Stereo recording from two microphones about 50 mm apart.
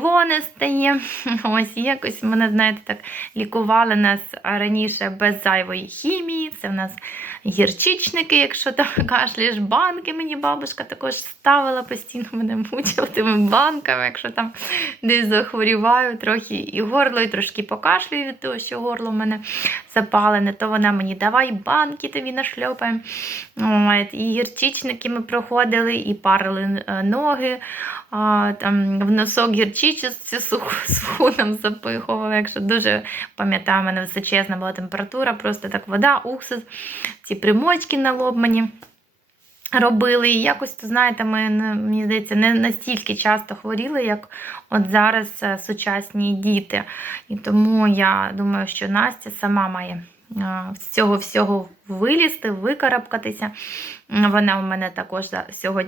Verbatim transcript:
не стає. Ось якось мене, знаєте, так лікували нас раніше без зайвої хімії. Це в нас гірчичники, якщо там кашляєш, банки. Мені бабушка також ставила постійно, мене мучила тими банками, якщо там десь захворіваю, трохи і горло, і трошки покашлюю від того, що горло в мене запалене, то вона мені давай банки тобі нашльопаємо. І гірчичники ми проходили, і парили ноги. А, там, в носок гірчичку суху, суху нам запихували, якщо дуже, пам'ятаю, в мене височезна була температура, просто так вода, уксус, ці примочки на лоб мені робили. І якось, то, знаєте, ми, мені здається, не настільки часто хворіли, як от зараз сучасні діти. І тому я думаю, що Настя сама має з цього всього вилізти, викарабкатися. Вона у мене також сьогодні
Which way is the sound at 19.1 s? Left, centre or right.
Left.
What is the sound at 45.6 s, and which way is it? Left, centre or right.
Speech, left.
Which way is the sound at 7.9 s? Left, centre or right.
Left.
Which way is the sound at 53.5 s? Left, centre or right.
Left.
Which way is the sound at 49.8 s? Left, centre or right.
Left.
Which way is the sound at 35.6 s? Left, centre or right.
Left.